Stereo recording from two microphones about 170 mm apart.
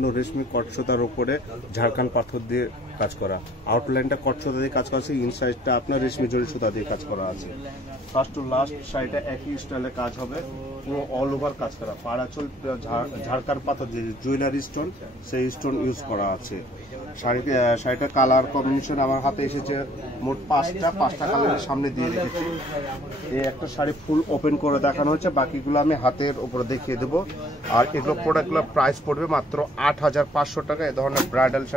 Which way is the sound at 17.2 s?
45° left (ahead or behind).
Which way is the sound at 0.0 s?
80° left.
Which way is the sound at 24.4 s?
40° left (ahead or behind).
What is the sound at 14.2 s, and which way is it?
Speech, 55° left (ahead or behind).